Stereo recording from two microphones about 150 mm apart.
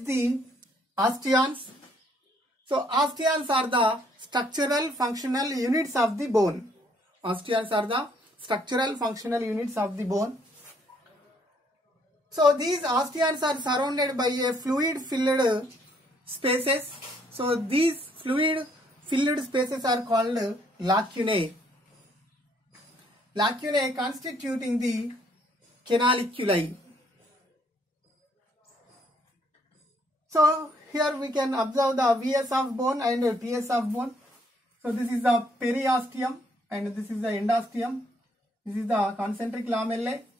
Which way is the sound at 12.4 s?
25° right (ahead or behind).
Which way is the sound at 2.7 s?
30° right (ahead or behind).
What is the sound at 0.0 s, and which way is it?
A woman's voice, 15° right (ahead or behind).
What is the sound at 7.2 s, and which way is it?
Speech, 35° right (ahead or behind).